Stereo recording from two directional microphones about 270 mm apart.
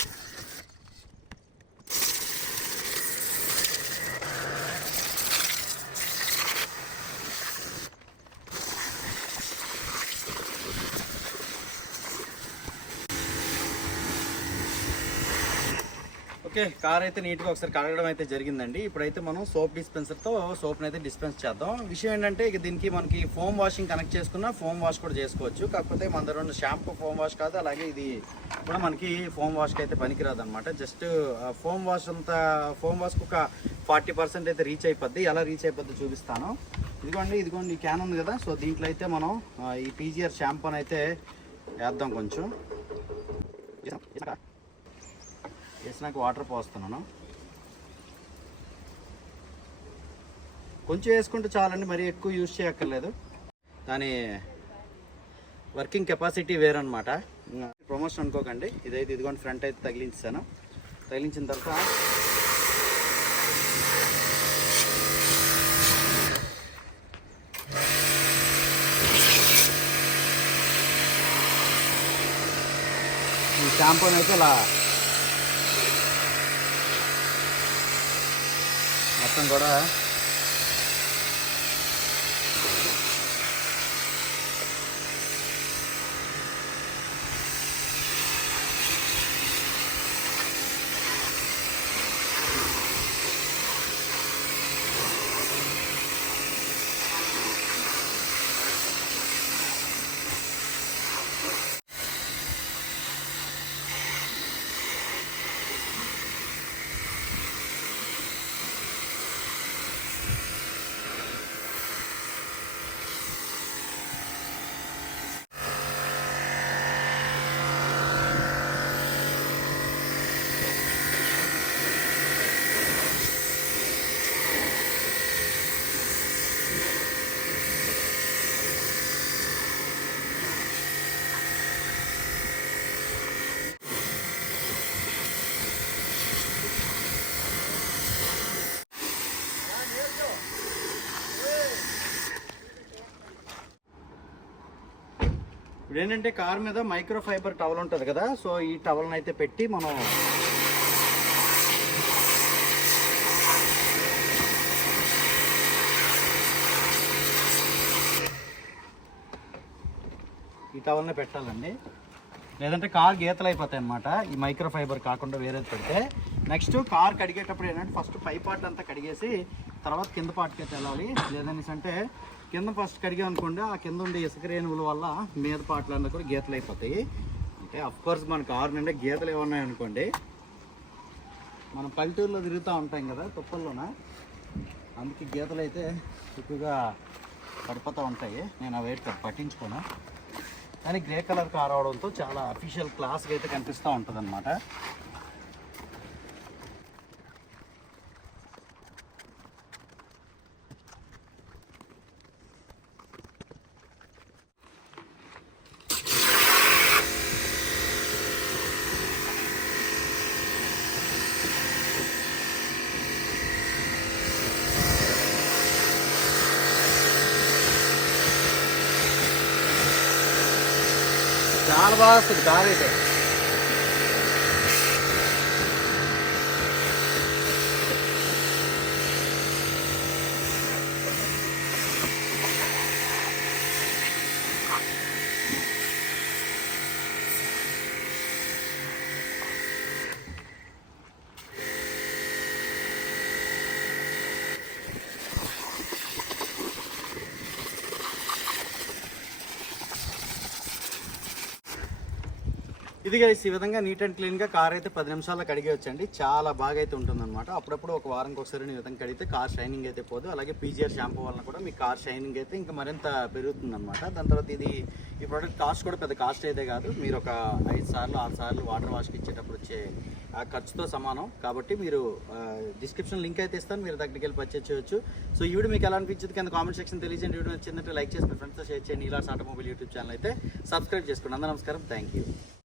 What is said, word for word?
Okay, car అయితే నీట్గా ఒకసారి కడగడం అయితే జరిగిందండి. ఇప్పుడైతే మనం సోప్ డిస్పెన్సర్తో సోప్ని అయితే డిస్పెన్స్ చేద్దాం. విషయం ఏంటంటే ఇక దీనికి మనకి ఫోమ్ వాషింగ్ కనెక్ట్ చేసుకున్న ఫోమ్ వాష్ కూడా చేసుకోవచ్చు. కాకపోతే మన దగ్గర ఉన్న షాంపూ ఫోమ్ వాష్ కాదు, అలాగే ఇది కూడా మనకి ఫోమ్ వాష్కి అయితే పనికిరాదు అనమాట. జస్ట్ ఫోమ్ వాష్ అంతా ఫోమ్ వాష్కి ఒక ఫార్టీ పర్సెంట్ అయితే రీచ్ అయిపోద్ది. ఎలా రీచ్ అయిపోద్ది చూపిస్తాను. ఇదిగోండి ఇదిగోండి ఈ క్యాన్ ఉంది కదా, సో దీంట్లో అయితే మనం ఈ పీజీఆర్ షాంపూని అయితే వేద్దాం. కొంచెం వేసినాక వాటర్ పోస్తున్నాను. కొంచెం వేసుకుంటే చాలండి, మరీ ఎక్కువ యూజ్ చేయక్కర్లేదు. దాని వర్కింగ్ కెపాసిటీ వేరనమాట. ప్రమోషన్ అనుకోకండి. ఇదైతే ఇదిగోండి ఫ్రంట్ అయితే తగిలించాను. తగిలించిన తర్వాత ఈ షాంపూని అయితే ఇలా మొత్తం కూడా ఇప్పుడు ఏంటంటే కార్ మీద మైక్రో ఫైబర్ టవల్ ఉంటుంది కదా, సో ఈ టవల్ని అయితే పెట్టి మనం ఈ టవల్ని పెట్టాలండి. లేదంటే కార్ గీతలు అయిపోతాయి అన్నమాట ఈ మైక్రో ఫైబర్ కాకుండా వేరేది పెడితే. నెక్స్ట్ కార్ కడిగేటప్పుడు ఏంటంటే ఫస్ట్ పై పార్ట్ అంతా కడిగేసి తర్వాత కింద పార్ట్కి అయితే వెళ్ళాలి. లేదనేసి అంటే కింద ఫస్ట్ కడిగా అనుకోండి, ఆ కింద ఉండే ఇసుక రేణువుల వల్ల మీద పాటలు అన్నీ కూడా గీతలు అయిపోతాయి. అంటే అఫ్కోర్స్ మన కారు నిండా గీతలు ఏమన్నాయి అనుకోండి, మనం పల్లెటూరులో తిరుగుతూ ఉంటాం కదా తుప్పల్లోన, అందుకే గీతలు అయితే ఎక్కువగా పడిపోతూ ఉంటాయి. నేను అవి అయితే పట్టించుకోను, కానీ గ్రే కలర్ కార్ అవడంతో చాలా అఫీషియల్ క్లాస్గా అయితే కనిపిస్తూ ఉంటుంది అన్నమాట. చాలా బాగా వస్తుంది కార్ అయితే. ఇది గైస్ ఈ విధంగా నీట్ అండ్ క్లీన్గా కార్ అయితే పది నిమిషాల్లో కడిగేయచ్చండి. చాలా బాగా అయితే ఉంటుందన్నమాట. అప్పుడప్పుడు ఒక వారానికి ఒకసారి ఈ విధంగా కడిగితే కార్ షైనింగ్ అయితే పోదు. అలాగే పీజీఆర్ షాంపూ వలన కూడా మీ కార్ షైనింగ్ అయితే ఇంకా మరింత పెరుగుతుందన్నమాట. దాని తర్వాత ఇది ఈ ప్రోడక్ట్ కాస్ట్ కూడా పెద్ద కాస్ట్ అయితే కాదు. మీరు ఒక ఐదు సార్లు ఆరు సార్లు వాటర్ వాష్కి ఇచ్చేటప్పుడు వచ్చే ఆ ఖర్చుతో సమానం. కాబట్టి మీరు డిస్క్రిప్షన్ లింక్ అయితే ఇస్తాను, మీరు దగ్గరికి వెళ్ళి పర్చేజ్ చేయొచ్చు. సో ఈ వీడియో మీకు ఎలా అనిపించింది కింద కామెంట్ సెక్షన్ తెలియజేయండి. వీడియో నచ్చిందంటే లైక్ చేసి మీ ఫ్రెండ్స్తో షేర్ చేయండి. నీలాస్ ఆటోమొబైల్ యూట్యూబ్ ఛానల్ అయితే సబ్స్క్రైబ్ చేసుకోండి. అందరూ నమస్కారం, థ్యాంక్ యూ.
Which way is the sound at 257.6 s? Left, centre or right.
Centre.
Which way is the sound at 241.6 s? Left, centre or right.
Left.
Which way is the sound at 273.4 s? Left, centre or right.
Centre.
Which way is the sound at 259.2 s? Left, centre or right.
Centre.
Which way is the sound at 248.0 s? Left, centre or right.
Centre.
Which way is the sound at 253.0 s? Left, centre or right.
Centre.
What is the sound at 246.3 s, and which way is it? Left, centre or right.
Train, centre.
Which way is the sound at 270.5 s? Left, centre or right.
Centre.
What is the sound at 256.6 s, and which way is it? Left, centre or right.
Speech, centre.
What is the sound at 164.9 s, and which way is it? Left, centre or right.
Speech, centre.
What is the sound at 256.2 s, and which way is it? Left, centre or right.
Speech, centre.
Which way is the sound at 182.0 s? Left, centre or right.
Centre.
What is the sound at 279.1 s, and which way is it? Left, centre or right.
Speech, centre.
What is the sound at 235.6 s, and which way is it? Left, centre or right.
Dental drill, left.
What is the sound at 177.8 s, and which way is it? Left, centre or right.
Speech, centre.